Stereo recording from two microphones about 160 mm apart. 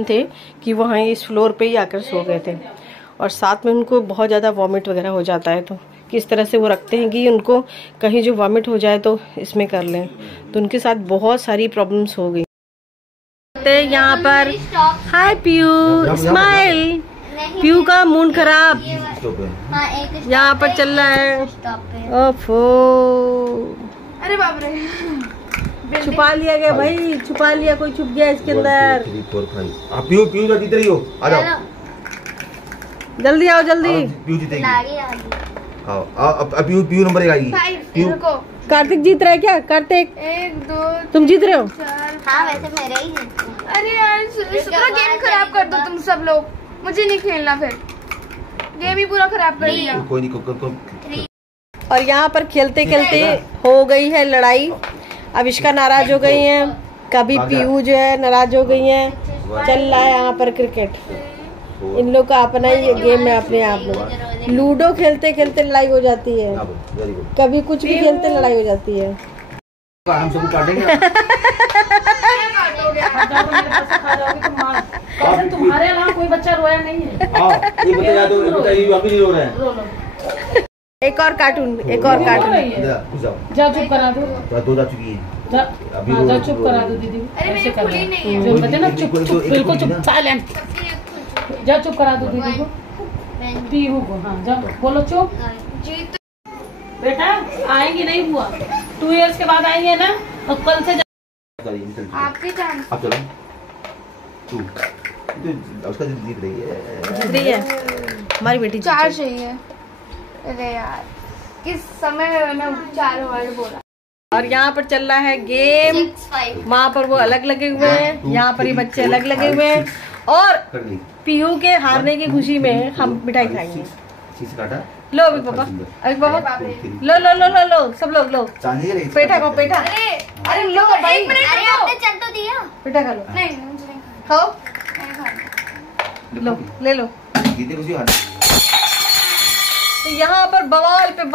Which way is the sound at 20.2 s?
Centre (ahead or behind).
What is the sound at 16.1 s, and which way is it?
Speech, 20° left (ahead or behind).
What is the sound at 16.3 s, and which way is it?
A woman's voice, 5° right (ahead or behind).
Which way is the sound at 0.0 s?
Centre (ahead or behind).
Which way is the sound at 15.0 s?
5° right (ahead or behind).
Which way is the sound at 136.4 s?
10° left (ahead or behind).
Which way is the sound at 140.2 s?
15° left (ahead or behind).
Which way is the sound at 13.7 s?
10° right (ahead or behind).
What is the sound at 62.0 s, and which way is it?
A woman's voice, 30° right (ahead or behind).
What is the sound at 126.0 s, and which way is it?
A woman's voice, 10° left (ahead or behind).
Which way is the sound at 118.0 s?
10° left (ahead or behind).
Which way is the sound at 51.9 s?
20° right (ahead or behind).